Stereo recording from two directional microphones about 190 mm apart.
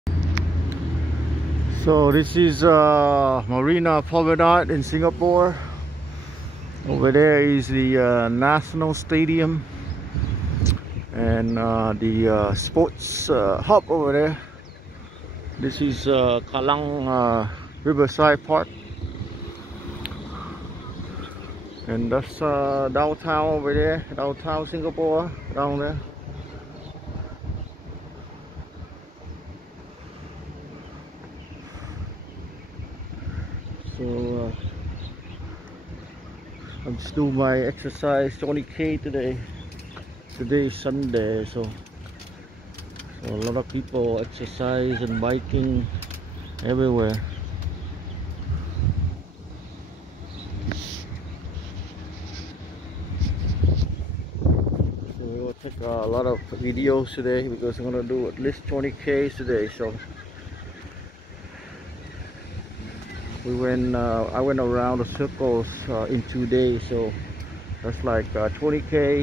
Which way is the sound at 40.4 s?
25° right (ahead or behind).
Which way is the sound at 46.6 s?
25° right (ahead or behind).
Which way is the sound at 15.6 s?
25° right (ahead or behind).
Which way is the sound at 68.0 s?
5° right (ahead or behind).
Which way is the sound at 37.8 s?
5° right (ahead or behind).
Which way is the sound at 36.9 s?
20° right (ahead or behind).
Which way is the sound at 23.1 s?
10° right (ahead or behind).